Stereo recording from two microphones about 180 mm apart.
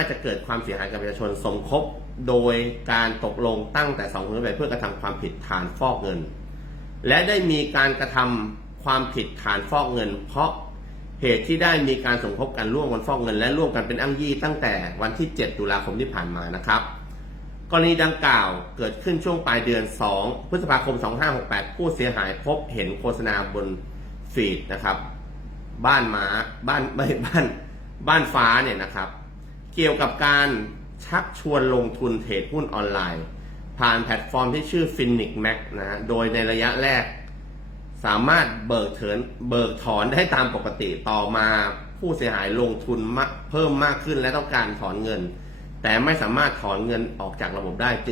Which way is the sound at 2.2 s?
15° left (ahead or behind).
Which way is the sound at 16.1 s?
15° left (ahead or behind).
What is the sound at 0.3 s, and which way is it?
A man's voice, 15° left (ahead or behind).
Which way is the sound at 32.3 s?
15° left (ahead or behind).